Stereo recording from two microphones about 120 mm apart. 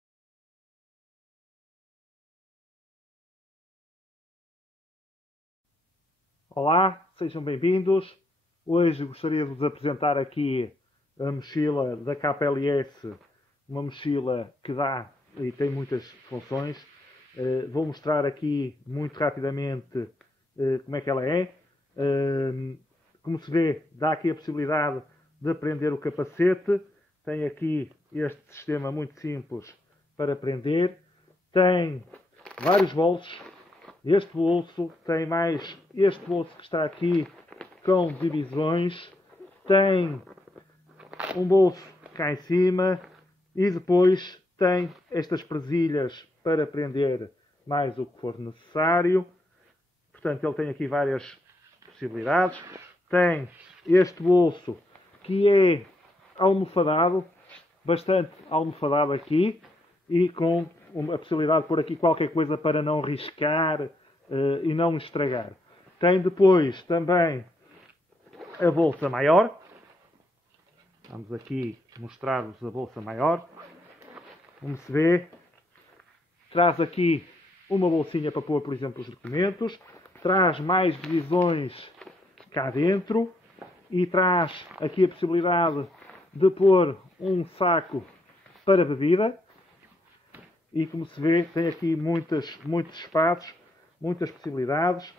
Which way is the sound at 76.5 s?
50° left (ahead or behind).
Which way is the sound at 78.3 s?
35° left (ahead or behind).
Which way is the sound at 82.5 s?
30° left (ahead or behind).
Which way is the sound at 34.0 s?
45° left (ahead or behind).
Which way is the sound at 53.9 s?
Centre (ahead or behind).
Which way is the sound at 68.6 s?
25° left (ahead or behind).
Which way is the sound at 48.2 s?
30° left (ahead or behind).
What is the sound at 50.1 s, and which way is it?
A man's voice, 10° left (ahead or behind).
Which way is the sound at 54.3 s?
35° left (ahead or behind).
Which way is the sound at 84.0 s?
40° left (ahead or behind).